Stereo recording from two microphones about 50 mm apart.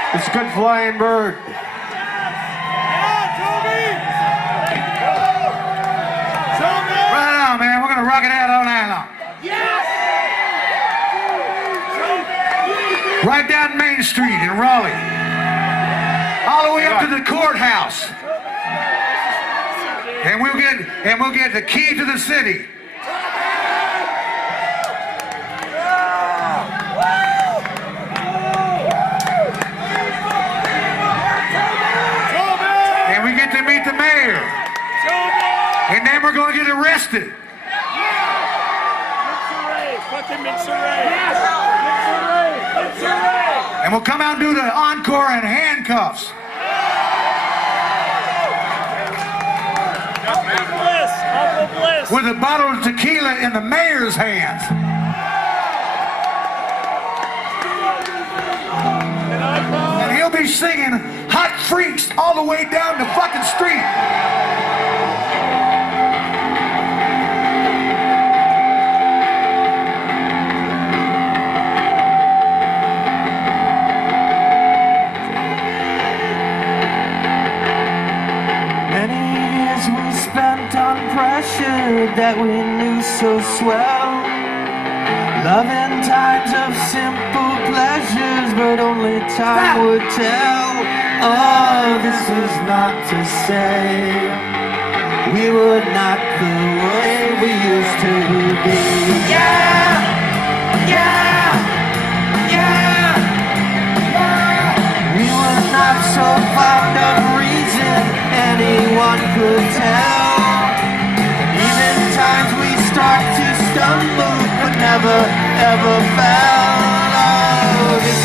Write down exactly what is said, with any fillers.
It's a good flying bird. Right on, man. We're going to rock it out all night long. Yes! Right down Main Street in Raleigh. All the way up to the courthouse. And we'll get and we'll get the key to the city. And we get to meet the mayor. And then we're going to get arrested. And we'll come out and do the encore in handcuffs. With a bottle of tequila in the mayor's hands. And he'll be singing Hot Freaks all the way down the fucking street. That we knew so swell, loving times of simple pleasures, but only time Stop. would tell. Oh, this is not to say we were not the way we used to be. Yeah, yeah, yeah, yeah. We were not so fond of reason, anyone could tell. Times we start to stumble, but never ever fell. Oh, this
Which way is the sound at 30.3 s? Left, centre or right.
Left.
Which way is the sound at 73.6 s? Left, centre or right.
Centre.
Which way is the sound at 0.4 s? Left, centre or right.
Left.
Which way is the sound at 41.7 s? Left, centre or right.
Centre.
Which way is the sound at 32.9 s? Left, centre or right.
Centre.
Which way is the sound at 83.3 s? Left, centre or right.
Left.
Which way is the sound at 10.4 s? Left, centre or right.
Left.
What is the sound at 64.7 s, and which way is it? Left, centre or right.
Music, centre.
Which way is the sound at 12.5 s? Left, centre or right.
Left.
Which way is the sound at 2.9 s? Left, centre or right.
Centre.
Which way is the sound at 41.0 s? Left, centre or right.
Centre.